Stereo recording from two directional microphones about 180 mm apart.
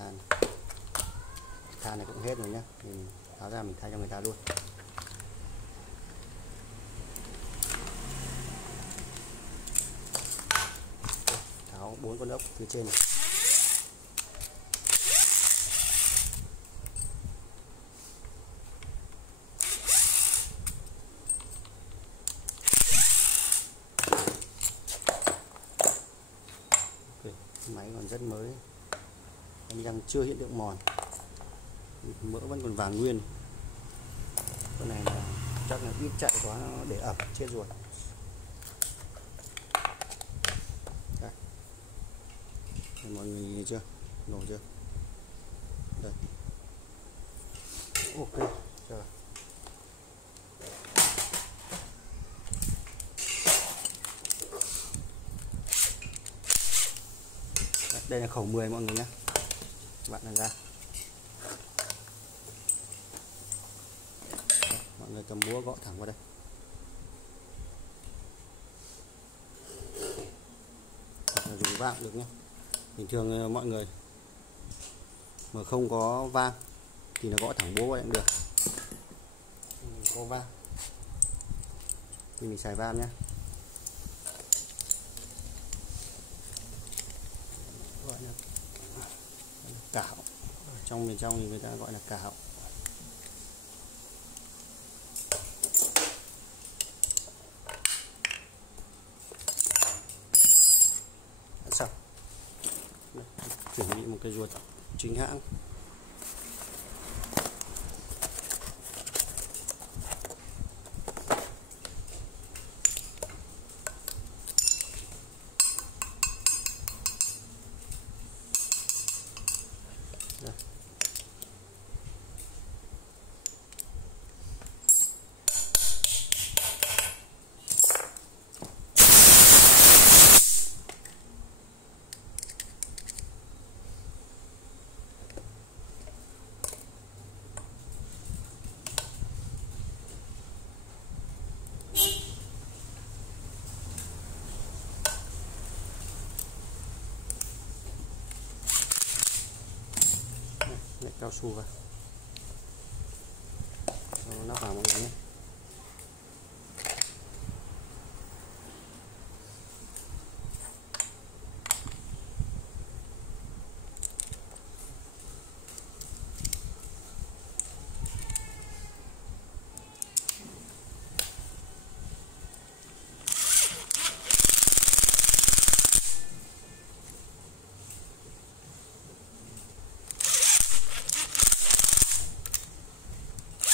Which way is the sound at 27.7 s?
15° left (ahead or behind).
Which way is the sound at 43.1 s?
25° left (ahead or behind).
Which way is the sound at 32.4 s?
30° left (ahead or behind).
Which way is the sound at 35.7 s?
10° left (ahead or behind).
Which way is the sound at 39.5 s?
20° left (ahead or behind).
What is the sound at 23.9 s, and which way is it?
Crushing, 15° left (ahead or behind).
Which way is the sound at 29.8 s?
25° left (ahead or behind).